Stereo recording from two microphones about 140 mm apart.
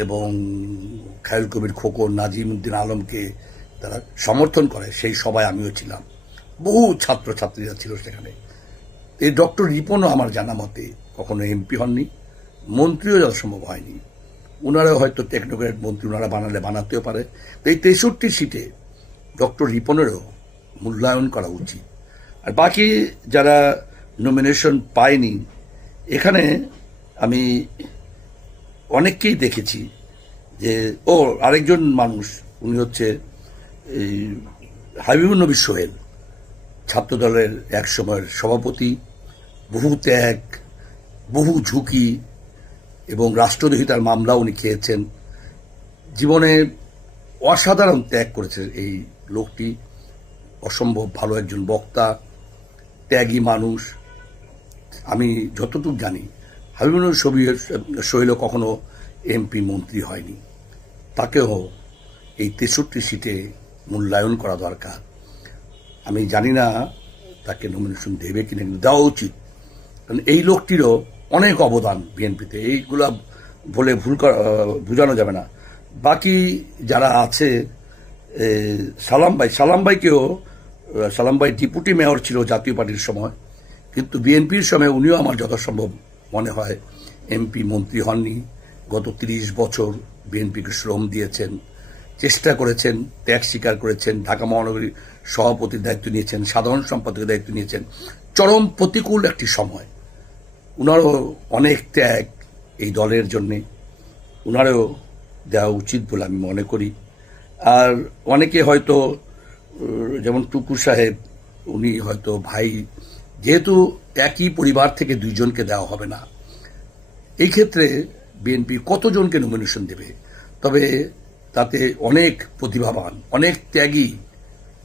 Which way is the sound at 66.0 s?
20° left (ahead or behind).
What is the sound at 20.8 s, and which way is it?
A man's voice, 25° left (ahead or behind).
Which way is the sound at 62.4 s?
25° left (ahead or behind).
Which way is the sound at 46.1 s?
25° left (ahead or behind).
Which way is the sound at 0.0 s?
25° left (ahead or behind).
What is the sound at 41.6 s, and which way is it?
Speech, 25° left (ahead or behind).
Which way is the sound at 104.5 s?
15° left (ahead or behind).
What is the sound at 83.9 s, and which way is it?
Speech, 25° left (ahead or behind).